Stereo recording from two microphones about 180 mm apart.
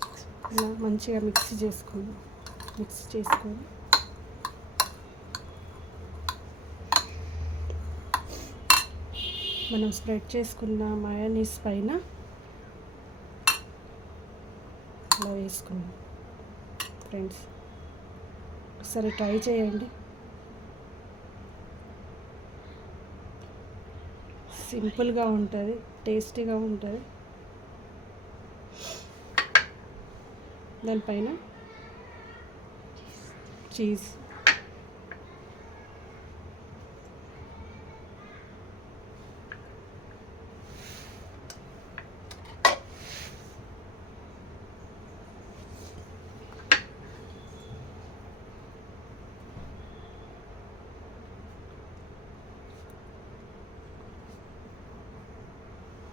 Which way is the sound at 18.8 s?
30° right (ahead or behind).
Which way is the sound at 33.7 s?
35° right (ahead or behind).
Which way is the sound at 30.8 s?
35° right (ahead or behind).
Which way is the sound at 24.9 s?
35° right (ahead or behind).